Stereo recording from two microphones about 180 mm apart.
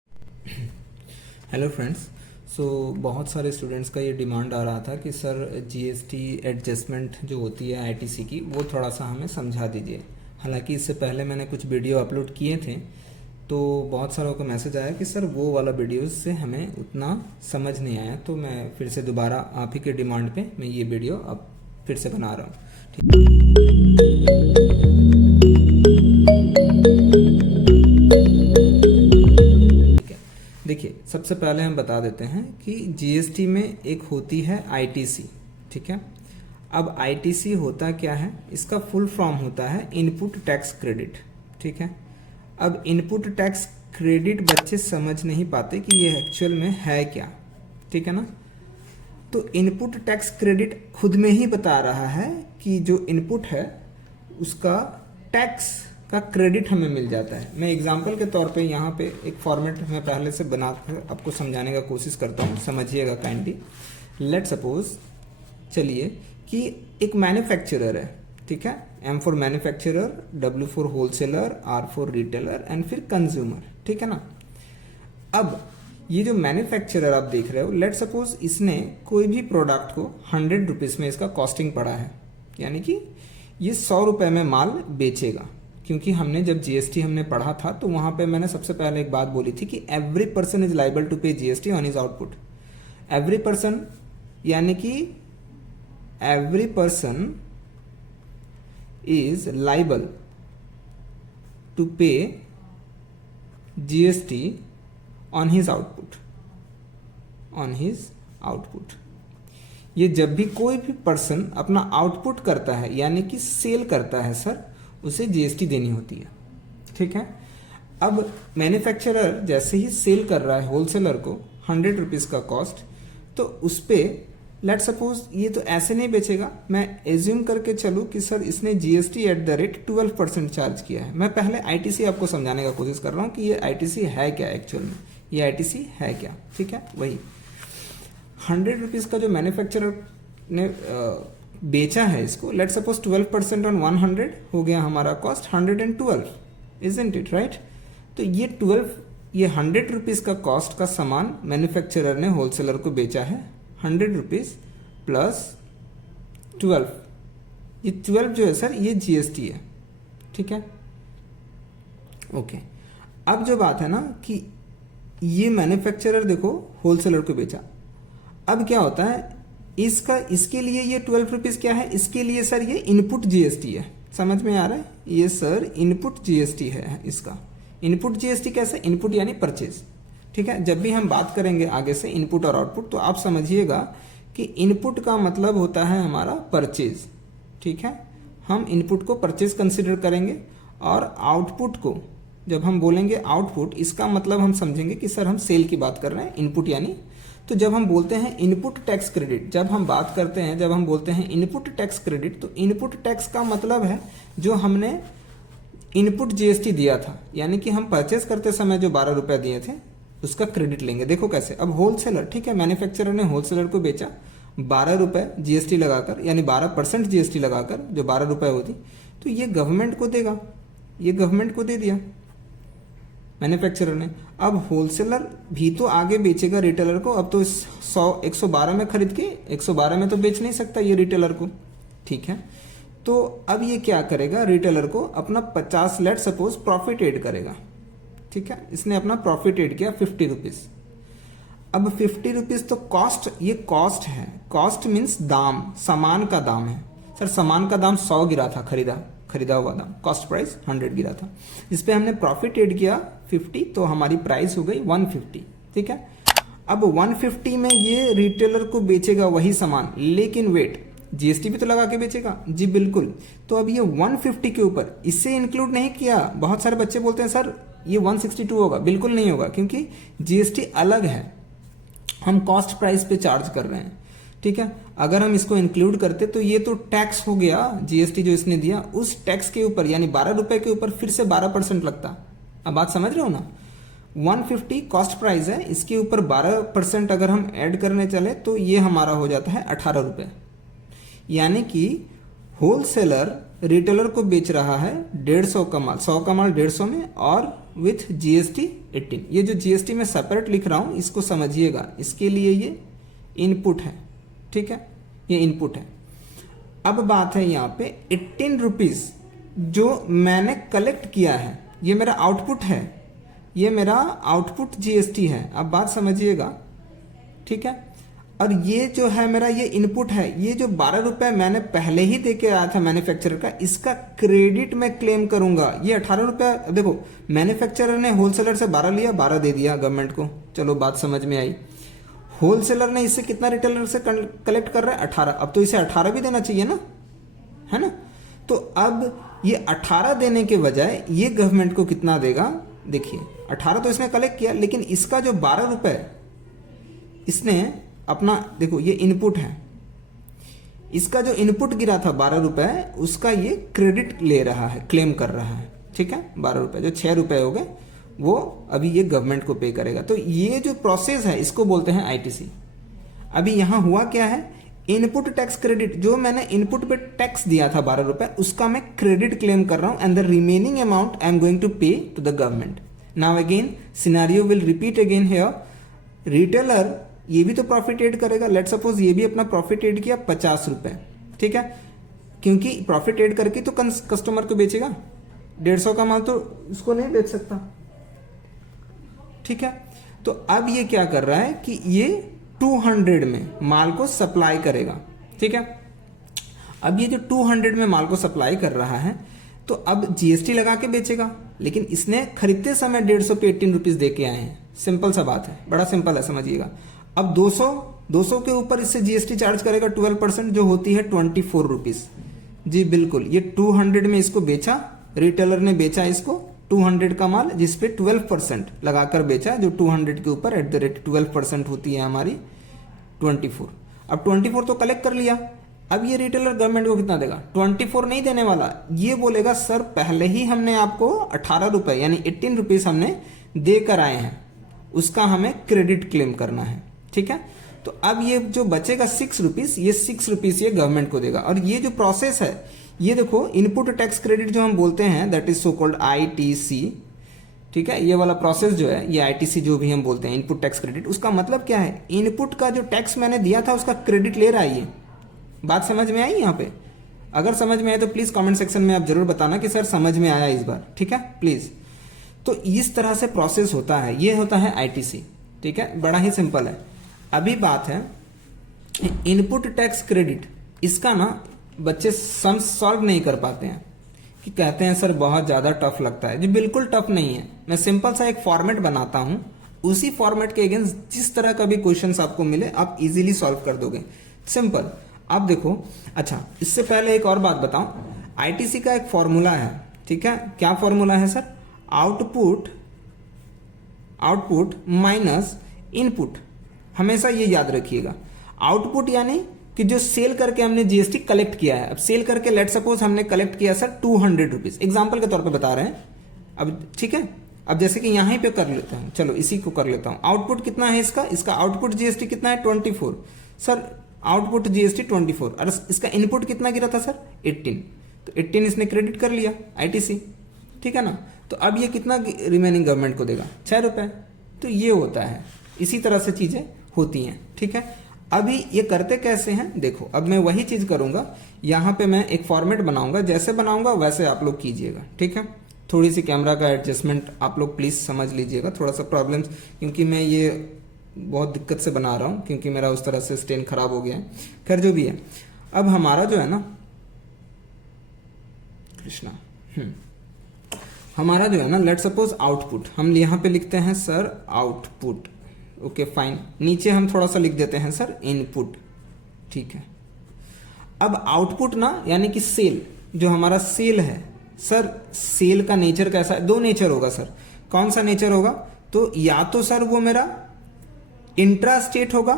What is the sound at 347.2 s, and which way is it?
Speech, 45° right (ahead or behind).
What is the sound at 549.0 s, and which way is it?
Speech, 45° right (ahead or behind).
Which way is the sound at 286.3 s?
40° right (ahead or behind).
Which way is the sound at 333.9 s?
40° right (ahead or behind).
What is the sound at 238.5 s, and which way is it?
A woman's voice, 45° right (ahead or behind).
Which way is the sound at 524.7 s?
45° right (ahead or behind).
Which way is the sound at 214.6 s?
40° right (ahead or behind).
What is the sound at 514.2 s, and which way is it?
Speech, 50° right (ahead or behind).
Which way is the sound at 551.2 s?
50° right (ahead or behind).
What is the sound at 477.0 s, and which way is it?
A woman's voice, 40° right (ahead or behind).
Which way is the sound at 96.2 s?
45° right (ahead or behind).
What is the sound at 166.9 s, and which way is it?
Speech, 45° right (ahead or behind).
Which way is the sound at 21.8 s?
50° right (ahead or behind).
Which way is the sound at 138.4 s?
40° right (ahead or behind).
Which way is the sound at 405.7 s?
45° right (ahead or behind).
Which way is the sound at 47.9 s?
45° right (ahead or behind).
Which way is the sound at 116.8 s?
20° right (ahead or behind).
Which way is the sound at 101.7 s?
45° right (ahead or behind).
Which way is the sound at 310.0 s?
45° right (ahead or behind).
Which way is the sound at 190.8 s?
45° right (ahead or behind).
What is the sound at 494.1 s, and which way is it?
A woman's voice, 45° right (ahead or behind).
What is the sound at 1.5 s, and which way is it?
Speech, 50° right (ahead or behind).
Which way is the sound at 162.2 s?
45° right (ahead or behind).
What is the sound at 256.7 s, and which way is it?
Speech, 45° right (ahead or behind).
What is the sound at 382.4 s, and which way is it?
Speech, 45° right (ahead or behind).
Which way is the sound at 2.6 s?
35° right (ahead or behind).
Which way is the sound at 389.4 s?
40° right (ahead or behind).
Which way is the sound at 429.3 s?
45° right (ahead or behind).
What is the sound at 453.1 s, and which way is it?
Speech, 45° right (ahead or behind).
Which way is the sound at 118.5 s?
45° right (ahead or behind).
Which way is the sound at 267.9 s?
35° right (ahead or behind).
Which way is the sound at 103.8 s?
40° right (ahead or behind).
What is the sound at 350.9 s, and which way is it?
Speech, 45° right (ahead or behind).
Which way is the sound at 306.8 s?
45° right (ahead or behind).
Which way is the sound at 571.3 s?
50° right (ahead or behind).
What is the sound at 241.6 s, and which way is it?
A woman's voice, 45° right (ahead or behind).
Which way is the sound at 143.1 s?
45° right (ahead or behind).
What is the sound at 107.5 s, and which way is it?
Speech, 45° right (ahead or behind).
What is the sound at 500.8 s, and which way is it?
Speech, 40° right (ahead or behind).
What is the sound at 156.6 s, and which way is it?
Speech, 40° right (ahead or behind).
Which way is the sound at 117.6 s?
45° right (ahead or behind).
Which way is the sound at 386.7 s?
15° right (ahead or behind).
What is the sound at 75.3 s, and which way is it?
Speech, 45° right (ahead or behind).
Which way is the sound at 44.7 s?
50° right (ahead or behind).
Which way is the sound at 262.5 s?
45° right (ahead or behind).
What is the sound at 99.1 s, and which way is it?
Speech, 40° right (ahead or behind).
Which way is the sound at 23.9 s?
30° right (ahead or behind).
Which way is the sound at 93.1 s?
40° right (ahead or behind).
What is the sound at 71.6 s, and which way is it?
Speech, 45° right (ahead or behind).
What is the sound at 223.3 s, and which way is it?
Speech, 40° right (ahead or behind).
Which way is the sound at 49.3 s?
50° right (ahead or behind).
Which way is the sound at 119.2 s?
40° right (ahead or behind).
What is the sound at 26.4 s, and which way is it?
Music, centre (ahead or behind).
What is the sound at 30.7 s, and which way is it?
Speech, 50° right (ahead or behind).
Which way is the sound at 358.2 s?
40° right (ahead or behind).